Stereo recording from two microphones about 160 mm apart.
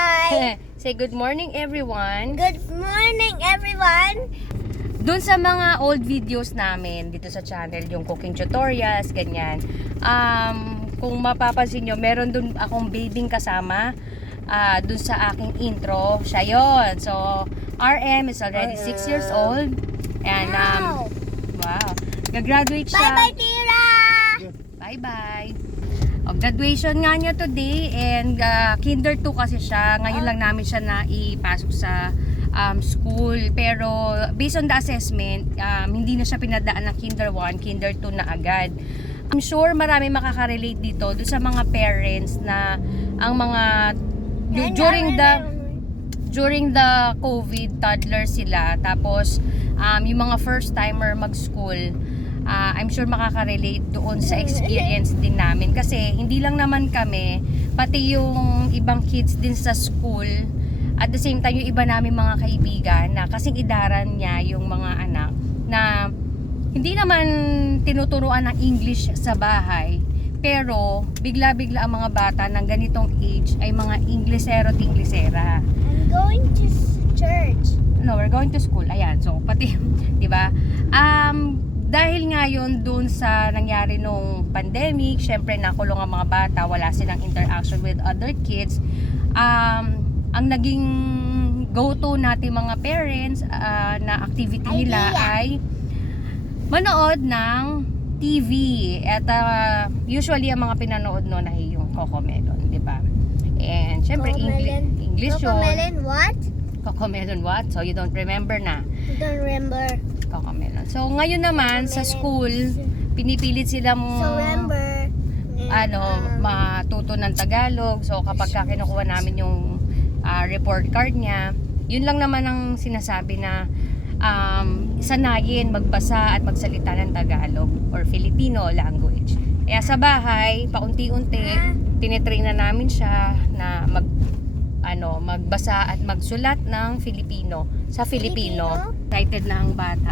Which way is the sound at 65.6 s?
Centre (ahead or behind).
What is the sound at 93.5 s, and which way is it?
Vehicle, 5° left (ahead or behind).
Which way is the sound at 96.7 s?
5° left (ahead or behind).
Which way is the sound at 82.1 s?
5° left (ahead or behind).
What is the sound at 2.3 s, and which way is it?
Speech, 10° right (ahead or behind).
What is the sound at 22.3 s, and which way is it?
Speech, centre (ahead or behind).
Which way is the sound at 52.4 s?
Centre (ahead or behind).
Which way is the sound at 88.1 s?
5° left (ahead or behind).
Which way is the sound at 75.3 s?
10° left (ahead or behind).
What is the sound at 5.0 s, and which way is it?
Speech, centre (ahead or behind).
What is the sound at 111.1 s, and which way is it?
Speech, centre (ahead or behind).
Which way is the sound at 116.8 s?
5° left (ahead or behind).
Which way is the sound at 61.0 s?
5° left (ahead or behind).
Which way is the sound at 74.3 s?
Centre (ahead or behind).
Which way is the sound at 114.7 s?
25° right (ahead or behind).